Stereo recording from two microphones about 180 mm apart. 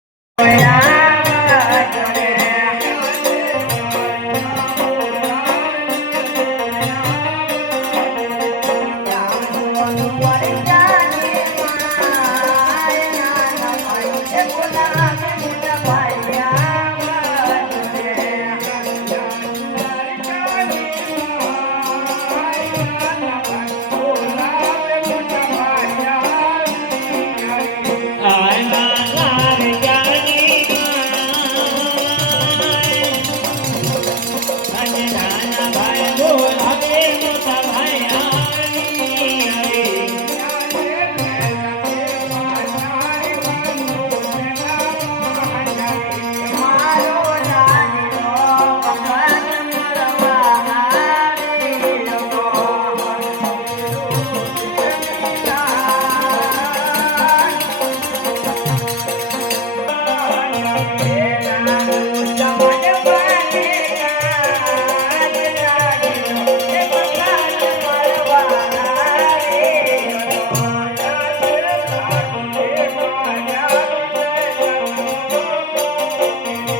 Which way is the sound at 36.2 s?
45° right (ahead or behind).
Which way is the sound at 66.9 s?
40° right (ahead or behind).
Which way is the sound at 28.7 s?
50° right (ahead or behind).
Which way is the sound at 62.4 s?
35° right (ahead or behind).